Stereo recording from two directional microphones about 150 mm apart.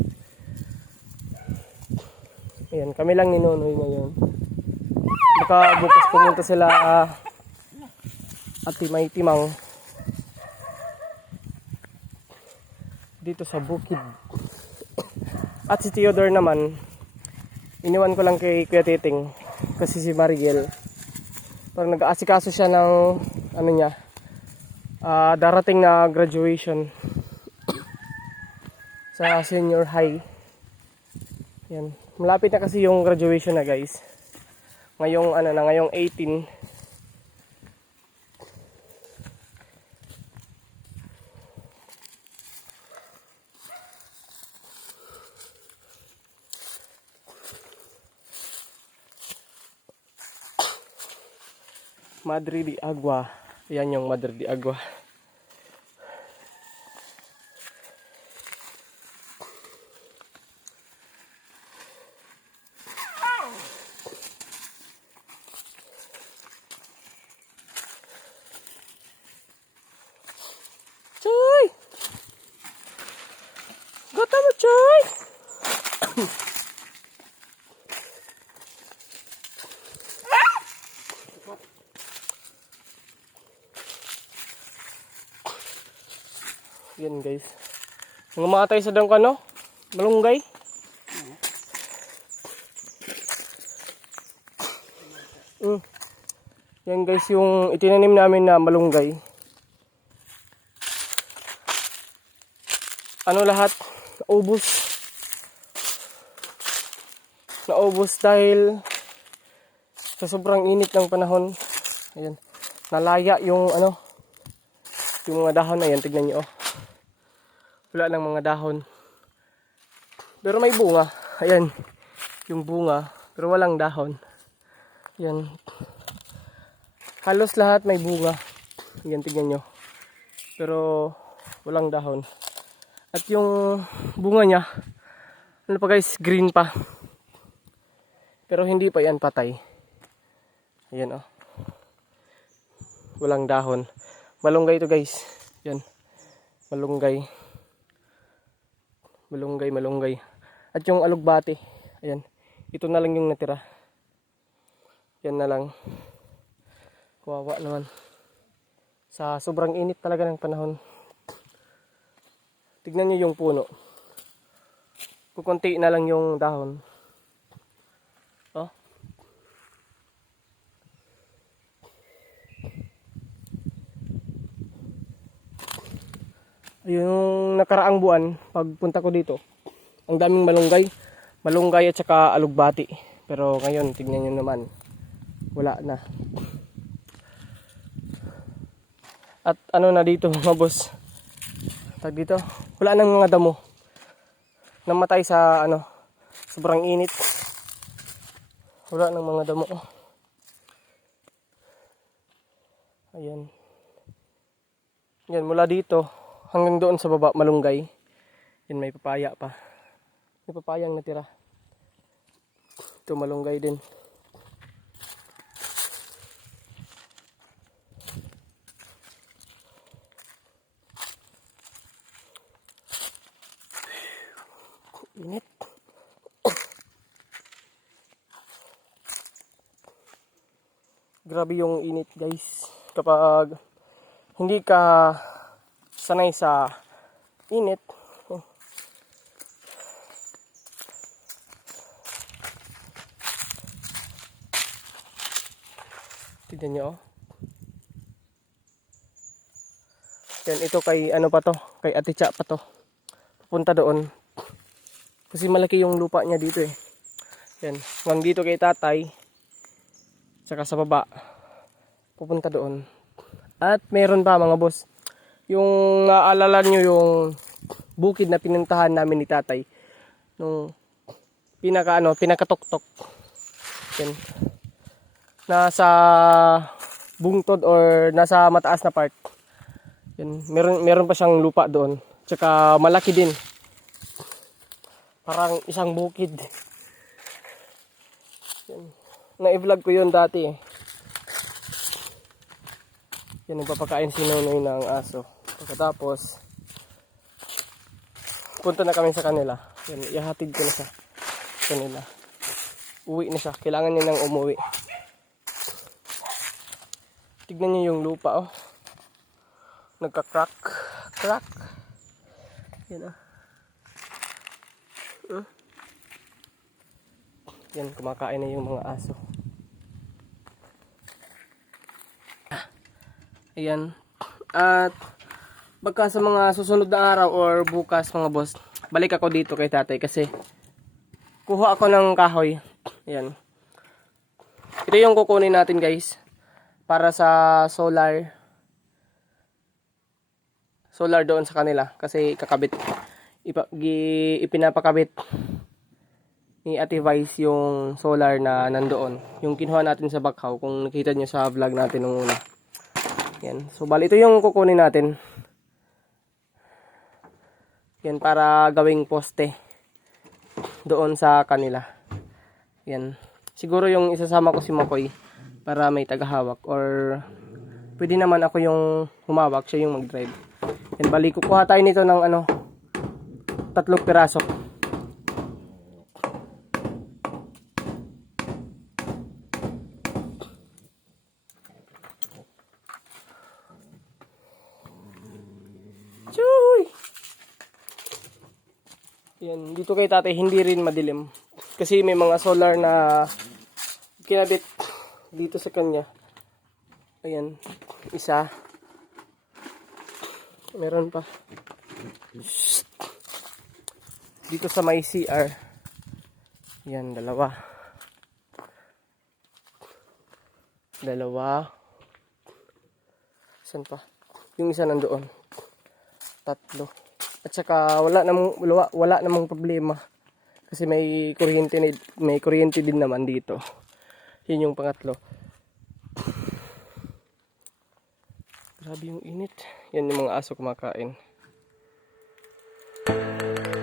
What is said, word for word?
Ayan, kami lang ni Nonoy ngayon. Baka bukas pumunta sila uh, Ate May Timang dito sa bukid. At si Theodore naman, iniwan ko lang kay Kuya Titing kasi si Mariel parang nag-aasikaso siya ng ano niya, uh, darating na graduation sa senior high. Yan, malapit na kasi yung graduation na guys. Ngayong ano na, ngayong eighteen. Madre de Agua. Yan yung Madre de Agua. Choy! Gata mo, Choy! Yan guys. Nangamatay sa dang kano? Malunggay. Mm. Yan guys yung itinanim namin na malunggay. Ano lahat? Naubos. Naubos dahil sa sobrang init ng panahon. Ayan. Nalaya yung ano, yung mga dahon na yan. Tignan nyo oh. Wala ng mga dahon. Pero may bunga. Ayan. Yung bunga. Pero walang dahon. Ayan. Halos lahat may bunga. Ayan, tignan nyo. Pero walang dahon. At yung bunga niya, ano pa guys, green pa. Pero hindi pa yan patay. Ayan oh. Walang dahon. Malunggay ito guys. Ayan. Malunggay. Malunggay, malunggay. At yung alugbati. Ayan. Ito na lang yung natira. Yan na lang. Kawawa naman. Sa sobrang init talaga ng panahon. Tignan nyo yung puno. Kukunti na lang yung dahon. Oh. Yung nakaraang buwan, pagpunta ko dito, ang daming malunggay. Malunggay at saka alugbati. Pero ngayon, tignan nyo naman. Wala na. At ano na dito mga boss. Tag dito, wala nang mga damo. Namatay sa ano, sobrang init. Wala nang mga damo. Ayan. Yan, mula dito hanggang doon sa baba, malunggay. Yan, may papaya pa. May papayang natira. Ito, malunggay din. Init. Grabe yung init guys. Kapag hindi ka sanay sa init, oh. Tignan nyo, oh. Yan, ito kay ano pa to, kay Ate Cha pa to. Pupunta doon. Kasi malaki yung lupa niya dito eh. Yan, hanggang dito kay tatay. Saka sa baba. Pupunta doon. At meron pa mga boss. Yung naalala nyo yung bukid na pinuntahan namin ni tatay. Nung pinaka ano, pinakatok-tok. Yan. Nasa bungtod or nasa mataas na part. Yan, meron meron pa siyang lupa doon. Tsaka malaki din. Parang isang bukid. Yan. Na-i-vlog ko yun dati. Yan, nagpapakain si Nonoy ng aso. Pagkatapos, punta na kami sa kanila. Yan, ihatid ko na siya sa kanila. Uwi na siya. Kailangan niya nang umuwi. Tignan niyo yung lupa, oh. Nagka-crack. Crack. Yan, ah. Hmm? Yan, kumakain na yung mga aso. Ayan. At baka sa mga susunod na araw or bukas mga boss, balik ako dito kay tatay kasi kuha ako ng kahoy. Ayan. Ito yung kukunin natin guys para sa solar. Solar doon sa kanila kasi kakabit. Ipa, gi, ipinapakabit ni Ate Vice yung solar na nandoon. Yung kinuha natin sa Bakhaw kung nakita nyo sa vlog natin nung una. Yan. So bali ito yung kukunin natin. Yan para gawing poste doon sa kanila. Yan. Siguro yung isasama ko si Makoy para may tagahawak or pwede naman ako yung humawak, siya yung mag-drive. Yan, bali kukuha tayo nito ng ano, tatlong piraso. Chuy! Yan, dito kay tatay hindi rin madilim. Kasi may mga solar na kinabit dito sa kanya. Ayan, isa. Meron pa. Dito sa may C R. Yan, dalawa. Dalawa. Saan pa? Yung isa nandoon. Tatlo. At saka wala namang wala, wala namang problema. Kasi may kuryente may kuryente din naman dito. Yun yung pangatlo. Grabe yung init. Yan yung mga aso kumakain.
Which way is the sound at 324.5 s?
10° left (ahead or behind).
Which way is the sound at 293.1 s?
35° left (ahead or behind).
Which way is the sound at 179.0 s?
45° left (ahead or behind).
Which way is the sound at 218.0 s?
40° left (ahead or behind).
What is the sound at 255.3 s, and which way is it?
Speech, 25° left (ahead or behind).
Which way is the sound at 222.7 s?
35° left (ahead or behind).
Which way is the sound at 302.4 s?
15° left (ahead or behind).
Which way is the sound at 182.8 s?
35° right (ahead or behind).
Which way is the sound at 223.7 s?
15° left (ahead or behind).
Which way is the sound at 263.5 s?
10° left (ahead or behind).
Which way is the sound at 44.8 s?
30° left (ahead or behind).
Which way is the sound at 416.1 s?
25° left (ahead or behind).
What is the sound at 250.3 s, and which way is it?
Speech, 5° left (ahead or behind).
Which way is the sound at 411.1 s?
10° right (ahead or behind).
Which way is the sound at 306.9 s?
5° left (ahead or behind).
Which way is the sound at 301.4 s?
10° left (ahead or behind).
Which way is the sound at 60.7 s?
20° left (ahead or behind).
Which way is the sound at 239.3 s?
30° left (ahead or behind).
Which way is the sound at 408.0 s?
25° left (ahead or behind).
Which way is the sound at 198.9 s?
10° left (ahead or behind).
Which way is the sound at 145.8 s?
20° right (ahead or behind).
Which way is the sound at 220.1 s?
20° left (ahead or behind).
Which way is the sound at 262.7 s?
5° left (ahead or behind).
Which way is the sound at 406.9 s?
20° left (ahead or behind).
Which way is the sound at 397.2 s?
20° left (ahead or behind).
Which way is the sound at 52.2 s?
10° left (ahead or behind).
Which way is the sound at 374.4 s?
90° right.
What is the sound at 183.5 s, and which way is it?
Speech, centre (ahead or behind).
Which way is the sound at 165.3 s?
5° left (ahead or behind).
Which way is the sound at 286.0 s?
15° left (ahead or behind).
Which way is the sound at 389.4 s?
35° left (ahead or behind).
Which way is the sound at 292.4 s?
25° left (ahead or behind).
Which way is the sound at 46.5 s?
25° left (ahead or behind).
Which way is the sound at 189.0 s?
5° right (ahead or behind).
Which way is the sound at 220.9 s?
30° left (ahead or behind).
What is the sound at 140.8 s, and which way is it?
Speech, 10° left (ahead or behind).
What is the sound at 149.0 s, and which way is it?
Speech, 10° left (ahead or behind).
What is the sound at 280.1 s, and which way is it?
Speech, 5° right (ahead or behind).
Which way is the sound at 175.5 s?
35° left (ahead or behind).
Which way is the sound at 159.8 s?
10° left (ahead or behind).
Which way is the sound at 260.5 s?
5° left (ahead or behind).